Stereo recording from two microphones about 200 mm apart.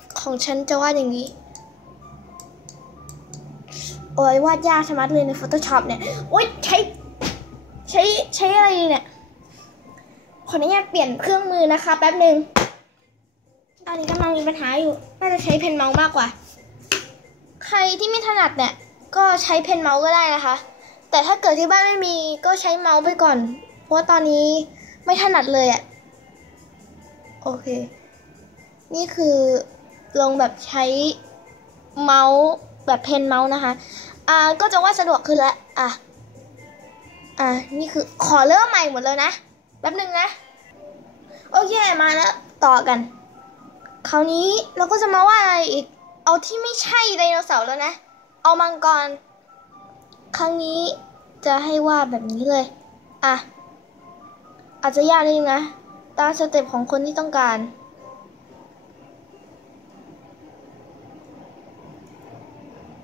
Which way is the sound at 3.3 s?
25° right (ahead or behind).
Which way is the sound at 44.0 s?
25° right (ahead or behind).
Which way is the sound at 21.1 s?
30° right (ahead or behind).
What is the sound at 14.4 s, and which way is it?
A woman's voice, 40° right (ahead or behind).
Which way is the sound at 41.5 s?
70° right (ahead or behind).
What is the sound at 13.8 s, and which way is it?
A woman's voice, 65° right (ahead or behind).